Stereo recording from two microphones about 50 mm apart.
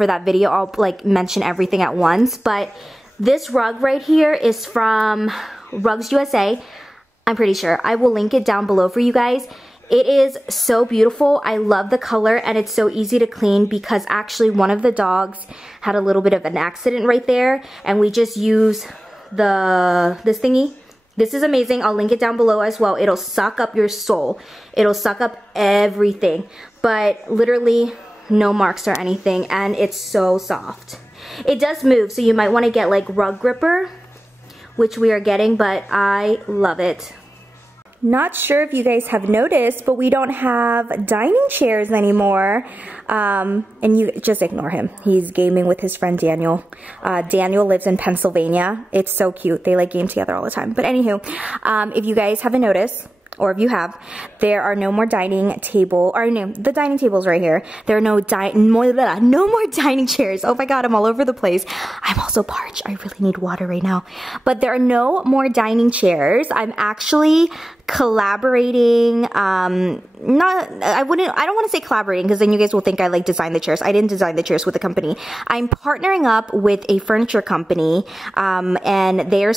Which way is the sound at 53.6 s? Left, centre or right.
Centre.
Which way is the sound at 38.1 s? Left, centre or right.
Right.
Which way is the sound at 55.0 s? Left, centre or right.
Right.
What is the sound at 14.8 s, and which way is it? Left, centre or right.
A woman's voice, right.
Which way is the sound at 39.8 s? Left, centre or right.
Right.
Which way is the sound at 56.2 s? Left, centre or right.
Right.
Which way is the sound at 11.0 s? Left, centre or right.
Centre.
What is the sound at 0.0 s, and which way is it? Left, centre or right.
A woman's voice, centre.